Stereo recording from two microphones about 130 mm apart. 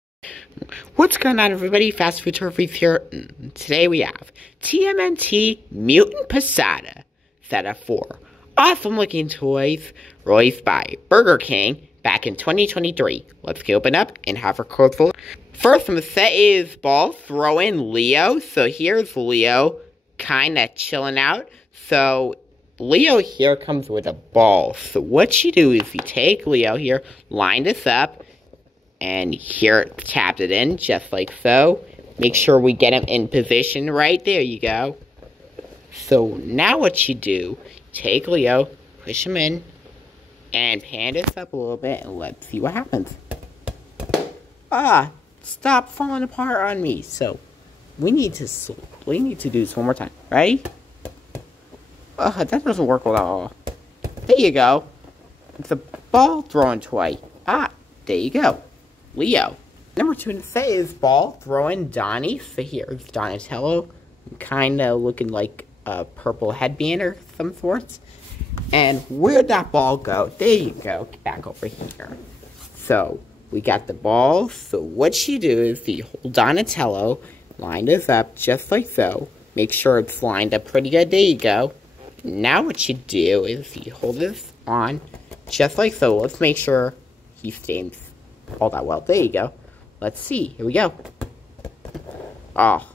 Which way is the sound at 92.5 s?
10° left (ahead or behind).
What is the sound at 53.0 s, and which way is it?
Speech, 10° right (ahead or behind).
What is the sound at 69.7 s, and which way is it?
Speech, 15° left (ahead or behind).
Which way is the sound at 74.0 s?
5° left (ahead or behind).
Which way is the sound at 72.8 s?
20° left (ahead or behind).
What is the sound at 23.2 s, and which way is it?
Speech, 35° right (ahead or behind).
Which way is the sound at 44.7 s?
15° left (ahead or behind).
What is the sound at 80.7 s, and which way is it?
Speech, centre (ahead or behind).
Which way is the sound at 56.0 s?
Centre (ahead or behind).